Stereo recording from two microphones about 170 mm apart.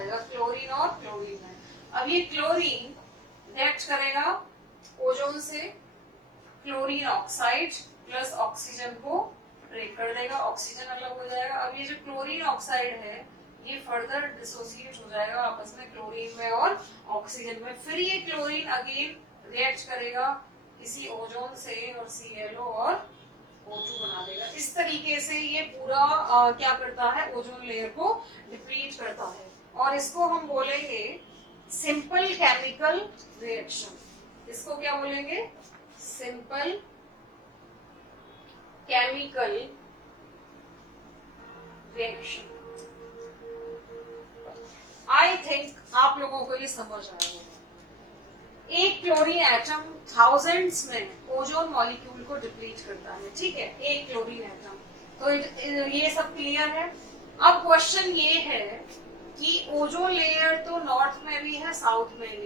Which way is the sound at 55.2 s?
25° right (ahead or behind).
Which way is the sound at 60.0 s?
20° right (ahead or behind).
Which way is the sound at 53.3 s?
15° right (ahead or behind).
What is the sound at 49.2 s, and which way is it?
A woman's voice, 20° right (ahead or behind).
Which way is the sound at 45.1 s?
15° right (ahead or behind).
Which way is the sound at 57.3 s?
20° right (ahead or behind).